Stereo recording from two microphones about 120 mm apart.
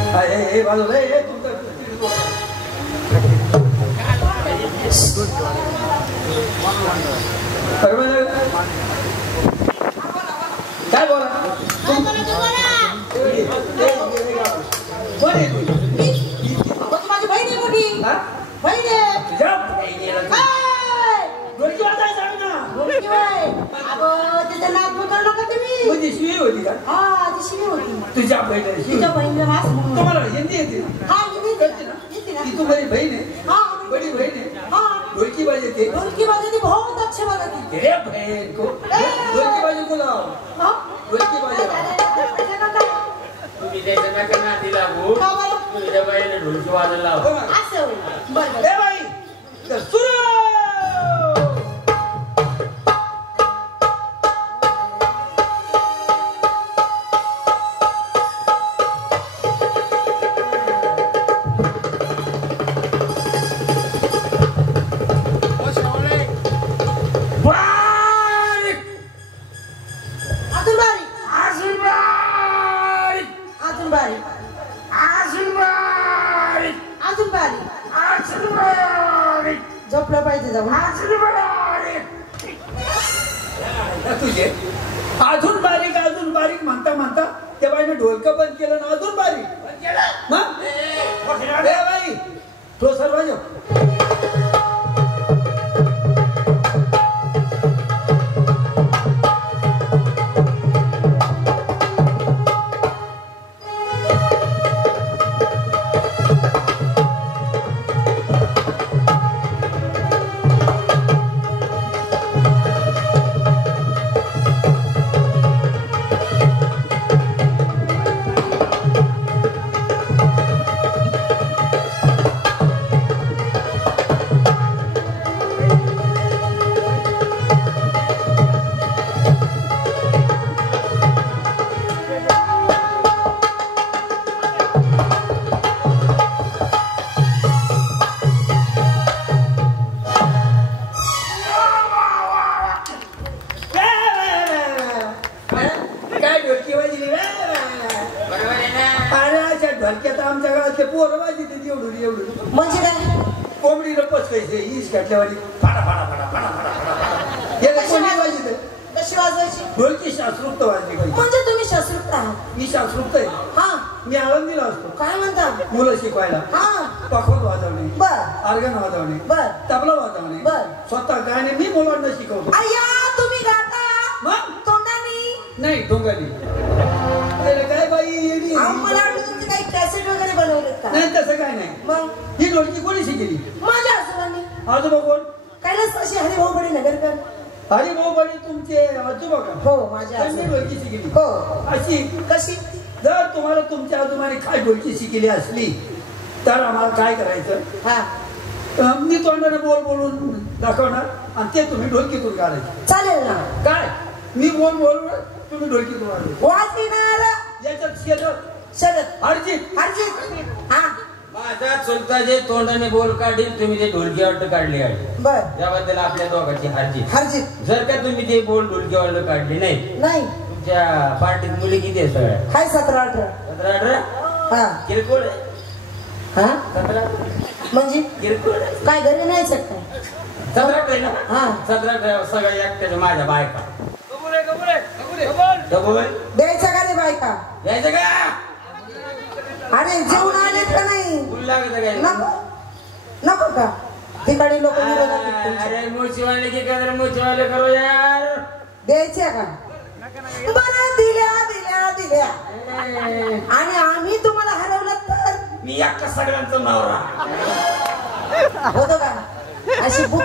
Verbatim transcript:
Eh, vado lei, eh, tutta काय बोला माझी बहीण आहे मोठी बहीण आहे तिचं नाव बोलू नका तुम्ही शिवी होती का हा ती शिवी होती तुझ्या बहीण तुझ्या बहिणीला मास तुम्हाला हिंदी येते हा हिंदी कळते ना ती तू मेरी बहन है हाँ बड़ी बहन है हाँ ढोलकी बजाती ढोलकी बजाती बहुत अच्छे बजाती अरे बहन को ढोलकी बाजू को लाओ हाँ ढोलकी बाजू तुम्ही जैसे मैं करना दिला वो तुम्ही जब ये ढोलकी बाजू लाओ ऐसे हो बस ए भाई सुनो झोपलं पाहिजे जाऊन तुझे अजून बारीक अजून बारीक म्हणता म्हणता त्या बाईने ढोलकं बंद केलं ना अजून बारीक बाई तो सर्व आमच्या गावातले पोरं वाजी ते एवढून एवढून म्हणजे काय कोंबडी रपस कैसे हीच घातल्यावाली फाडा फाडा फाडा फाडा फाडा फाडा याला कोणी वाजते कशी वाजवायची ढोलकी शास्त्रोक्त वाजली पाहिजे म्हणजे तुम्ही शास्त्रोक्त आहात मी शास्त्रोक्त आहे हा मी आळंदीला असतो काय म्हणता मुलं शिकवायला हा पखोट वाजवणे बर ऑर्गन वाजवणे बर तबला वाजवणे बर स्वतः गाणे मी मुलांना शिकवतो अय्या तुम्ही गाता मग तोंडानी नाही डोंगानी अरे काय बाई येडी आम्हाला तुमचे काही कॅसेट वगैरे बनवलेत का नाही तसं काय नाही मग ही ढोलकी कोणी शिकली माझ्या आजोबांनी आजोबा कोण कैलास अशी हरिभाऊ बडे नगरकर हरिभाऊ बडे तुमचे आजोबा का हो माझ्या आजोबा ढोलकी शिकली हो अशी कशी जर तुम्हाला तुमच्या आजोबांनी काय ढोलकी शिकली असली तर आम्हाला काय करायचं हा मी तोंडाने बोल बोलून दाखवणार आणि ते तुम्ही ढोलकीतून काढायचे चालेल ना काय मी बोल बोलून तुम्ही ढोलकीतून वाजविणार याच्यात शरद शरद अर्जित अर्जित हा माझा चुलता जे तोंडाने बोल काढील तुम्ही ते ढोलकी ऑर्डर काढली आहे बर त्याबद्दल आपल्या दोघांची हरजीत हरजीत जर का तुम्ही ते बोल ढोलकी ऑर्डर काढली नाही नाही तुमच्या पार्टीत मुली किती आहे सगळ्या हाय सतरा अठरा सतरा अठरा हा किरकोळ हा सतरा म्हणजे किरकोळ काय घरी नाही शकत सतरा अठरा हा सतरा अठरा सगळ्या एकट्याच्या माझ्या बायका कबूल कबूल कबूल द्यायचं का रे बायका द्यायचं का अरे जेवण आलेत का नाही नको नको का ठिकाणी लोक अरे मोचीवाले की काय मोचीवाले करो यार द्यायचे का बरं दिल्या दिल्या दिल्या आणि आम्ही तुम्हाला हरवलं तर मी या सगळ्यांचं नवरा होतो का अशी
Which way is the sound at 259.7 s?
5° left (ahead or behind).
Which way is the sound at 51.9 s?
35° left (ahead or behind).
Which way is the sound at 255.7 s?
35° left (ahead or behind).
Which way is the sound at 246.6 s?
35° left (ahead or behind).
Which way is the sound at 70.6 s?
35° left (ahead or behind).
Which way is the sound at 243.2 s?
35° left (ahead or behind).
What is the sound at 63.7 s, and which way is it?
Music, 35° left (ahead or behind).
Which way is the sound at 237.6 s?
35° left (ahead or behind).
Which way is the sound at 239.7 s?
40° left (ahead or behind).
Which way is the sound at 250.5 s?
40° left (ahead or behind).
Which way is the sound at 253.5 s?
35° left (ahead or behind).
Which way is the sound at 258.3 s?
Centre (ahead or behind).